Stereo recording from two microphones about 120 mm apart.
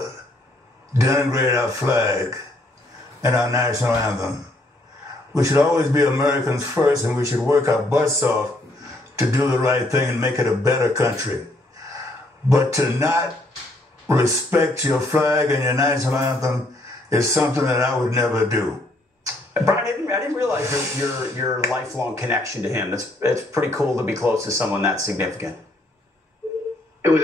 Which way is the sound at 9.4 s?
20° right (ahead or behind).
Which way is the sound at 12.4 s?
25° right (ahead or behind).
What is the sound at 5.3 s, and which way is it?
A man's voice, 25° right (ahead or behind).